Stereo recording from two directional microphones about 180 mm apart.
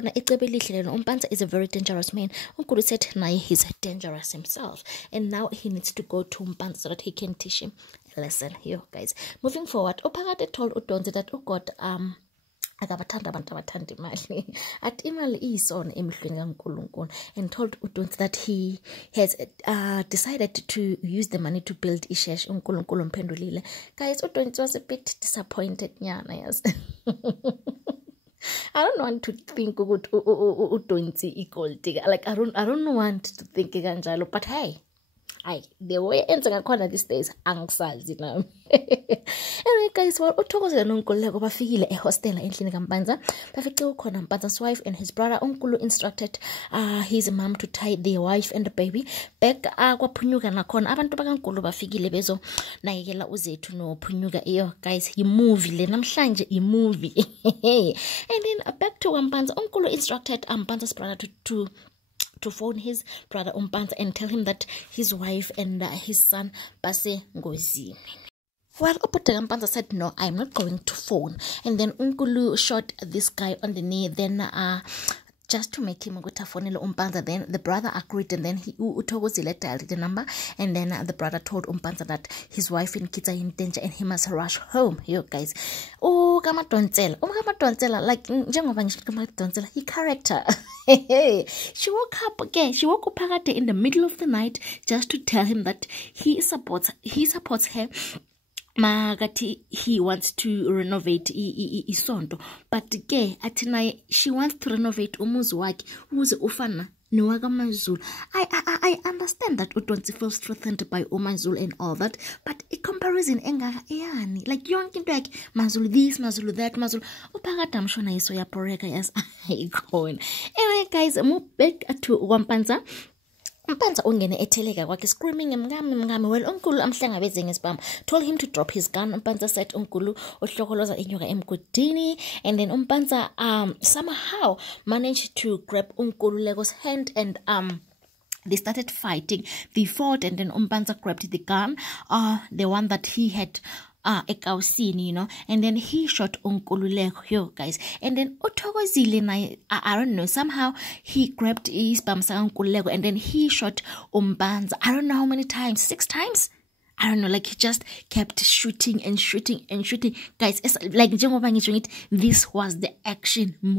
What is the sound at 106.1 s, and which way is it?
Speech, 10° left (ahead or behind).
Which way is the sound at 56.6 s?
25° left (ahead or behind).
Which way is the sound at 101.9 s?
10° left (ahead or behind).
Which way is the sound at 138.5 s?
Centre (ahead or behind).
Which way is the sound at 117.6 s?
10° left (ahead or behind).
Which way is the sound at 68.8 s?
35° left (ahead or behind).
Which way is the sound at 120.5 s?
15° left (ahead or behind).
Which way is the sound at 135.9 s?
20° left (ahead or behind).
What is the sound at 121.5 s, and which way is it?
Speech, 15° left (ahead or behind).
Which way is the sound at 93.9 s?
10° left (ahead or behind).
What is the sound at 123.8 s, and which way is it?
A woman's voice, 20° left (ahead or behind).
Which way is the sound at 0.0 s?
45° left (ahead or behind).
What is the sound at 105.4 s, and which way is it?
Speech, 20° left (ahead or behind).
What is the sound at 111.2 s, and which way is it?
Speech, 20° left (ahead or behind).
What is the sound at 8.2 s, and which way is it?
Speech, 45° left (ahead or behind).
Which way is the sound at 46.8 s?
30° left (ahead or behind).